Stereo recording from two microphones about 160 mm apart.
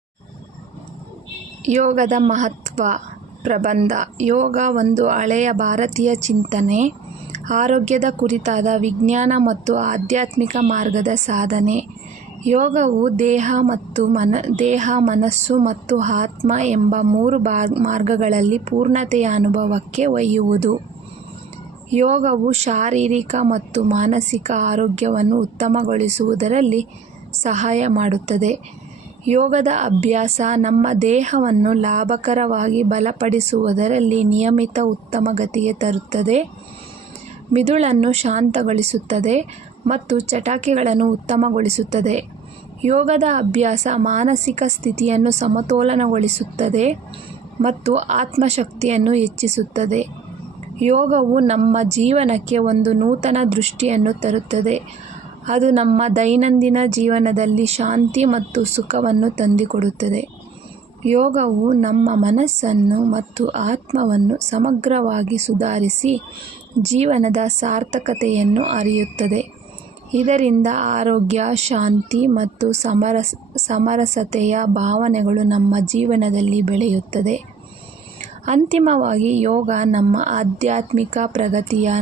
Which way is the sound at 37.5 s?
45° right (ahead or behind).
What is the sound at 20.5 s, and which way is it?
Speech, 45° right (ahead or behind).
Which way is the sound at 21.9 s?
45° right (ahead or behind).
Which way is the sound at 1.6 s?
45° right (ahead or behind).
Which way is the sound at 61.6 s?
45° right (ahead or behind).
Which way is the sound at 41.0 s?
45° right (ahead or behind).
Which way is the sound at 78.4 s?
45° right (ahead or behind).